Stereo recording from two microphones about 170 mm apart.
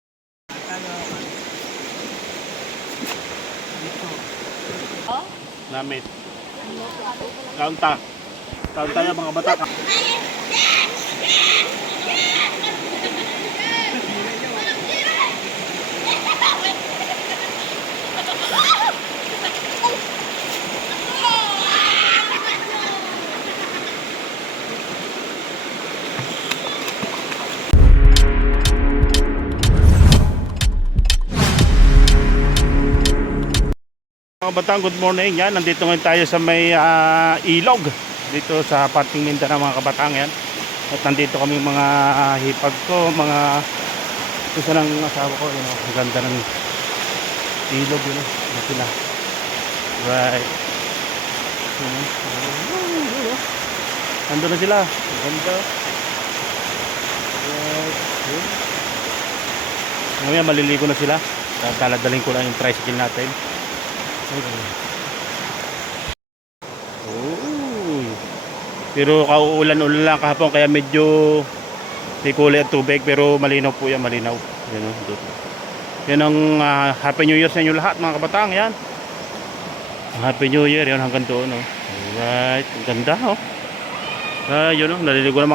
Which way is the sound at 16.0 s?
50° left (ahead or behind).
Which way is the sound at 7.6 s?
Centre (ahead or behind).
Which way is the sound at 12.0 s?
90° left.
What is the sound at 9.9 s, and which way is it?
A child's voice, 80° left.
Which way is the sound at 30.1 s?
Centre (ahead or behind).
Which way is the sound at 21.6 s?
65° left (ahead or behind).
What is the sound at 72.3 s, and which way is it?
Speech, centre (ahead or behind).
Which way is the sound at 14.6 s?
80° left.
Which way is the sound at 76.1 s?
Centre (ahead or behind).